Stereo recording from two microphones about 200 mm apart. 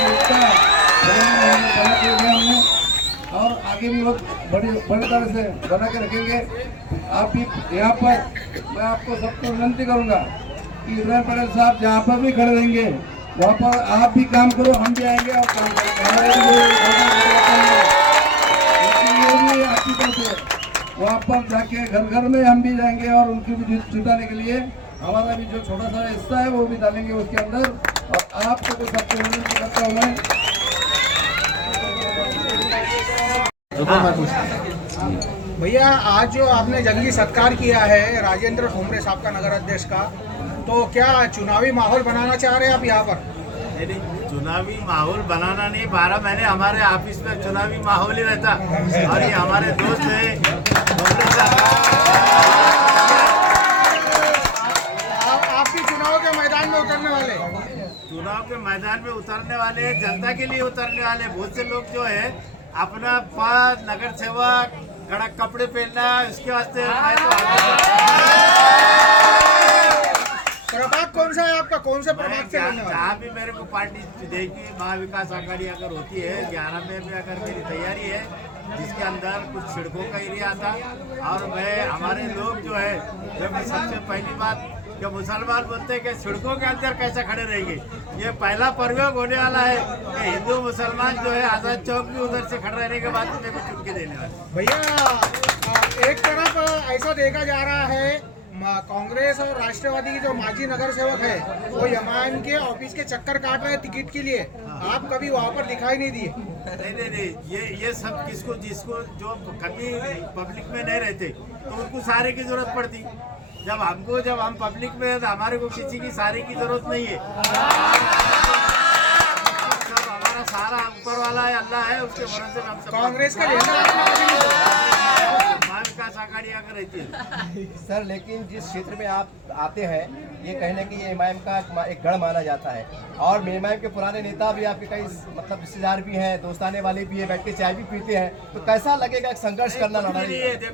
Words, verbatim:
और आगे भी लोग बड़ी बड़ी तरह से बना के रखेंगे। आप भी यहाँ पर मैं आपको सबको विनती करूँगा कि इब्राहिम पटेल साहब जहाँ पर भी खड़े रहेंगे वहाँ पर आप भी काम करो, हम भी आएंगे और काम करेंगे। आपकी तरफ से वहाँ पर जाके घर घर में हम भी जाएंगे और उनकी भी जुटाने के लिए हमारा भी जो छोटा सा हिस्सा है वो भी डालेंगे उसके अंदर। और आपको तो सबको विनती करता हूँ मैं, भैया आज जो आपने जंगी सत्कार किया है राजेंद्र ठोंबरे साहब का नगर अध्यक्ष का, तो क्या चुनावी माहौल बनाना चाह रहे हैं आप यहाँ पर? नहीं, चुनावी माहौल बनाना नहीं, बारह महीने हमारे ऑफिस में चुनावी माहौल ही रहता। और ये हमारे दोस्त है आप, आप भी चुनाव के मैदान में उतरने वाले? चुनाव के मैदान में उतरने वाले, जनता के लिए उतरने वाले। बहुत से लोग जो है अपना पद, नगर सेवक, कड़क कपड़े पहनना, इसके वास्ते प्रभाग कौन सा है आपका? कौन से प्रभाग से? जहाँ भी मेरे को पार्टी देगी, महाविकास आघाड़ी अगर होती है, ग्यारह में भी अगर मेरी तैयारी है जिसके अंदर कुछ सड़कों का एरिया था। और मैं हमारे लोग जो है, जब सबसे पहली बात कि मुसलमान बोलते हैं कि सड़कों के अंदर कैसे खड़े रहेंगे, ये पहला प्रयोग होने वाला है कि हिंदू मुसलमान जो है आजाद चौक भी उधर से खड़े रहने के बाद मेरे को चुटकी देने वाले। भैया एक तरफ ऐसा देखा जा रहा है कांग्रेस और राष्ट्रवादी की जो माजी नगर सेवक है वो यमान के ऑफिस के चक्कर काट रहे हैं टिकट के लिए, आप कभी वहाँ पर दिखाई नहीं दिए? नहीं नहीं नहीं, ये ये सब किसको जिसको जो कभी पब्लिक में नहीं रहते तो उनको सारे की जरूरत पड़ती। जब हमको जब हम पब्लिक में तो हमारे को किसी की सारी की जरूरत नहीं है। सब हमारा सारा ऊपर वाला है, अल्लाह है, उसके भरोसे में हम सब। कांग्रेस का महाविकास आघाड़ी आकर रहती है सर, लेकिन जिस क्षेत्र में आप आते हैं ये कहने की ये इमाम का एक गढ़ माना जाता है और इमाम के पुराने नेता भी आपके कई मतलब रिश्तेदार भी हैं, दोस्ताने वाले भी है, बैठ के चाय भी पीते हैं, तो कैसा लगेगा संघर्ष करना? लड़ाई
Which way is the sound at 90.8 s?
15° right (ahead or behind).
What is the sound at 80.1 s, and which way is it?
A man's voice, 15° right (ahead or behind).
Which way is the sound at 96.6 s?
45° left (ahead or behind).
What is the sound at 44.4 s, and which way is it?
Speech, 15° right (ahead or behind).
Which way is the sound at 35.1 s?
45° left (ahead or behind).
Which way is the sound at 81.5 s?
15° right (ahead or behind).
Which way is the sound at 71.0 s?
45° left (ahead or behind).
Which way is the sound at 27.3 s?
10° right (ahead or behind).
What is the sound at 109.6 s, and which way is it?
A man's voice, 15° right (ahead or behind).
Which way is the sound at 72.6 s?
15° right (ahead or behind).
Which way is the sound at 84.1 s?
10° right (ahead or behind).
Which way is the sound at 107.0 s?
15° right (ahead or behind).